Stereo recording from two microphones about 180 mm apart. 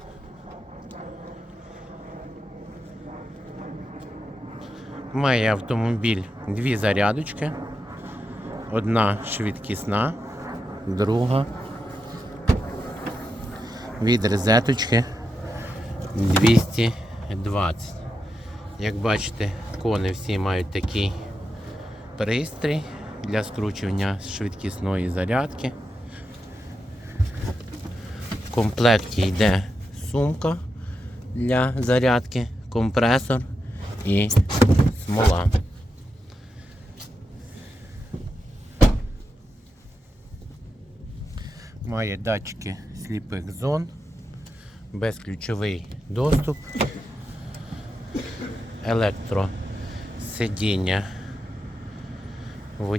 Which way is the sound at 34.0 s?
10° left (ahead or behind).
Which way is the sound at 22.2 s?
5° right (ahead or behind).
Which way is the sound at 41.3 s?
20° right (ahead or behind).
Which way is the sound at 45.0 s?
5° left (ahead or behind).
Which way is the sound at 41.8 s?
15° right (ahead or behind).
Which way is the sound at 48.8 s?
5° left (ahead or behind).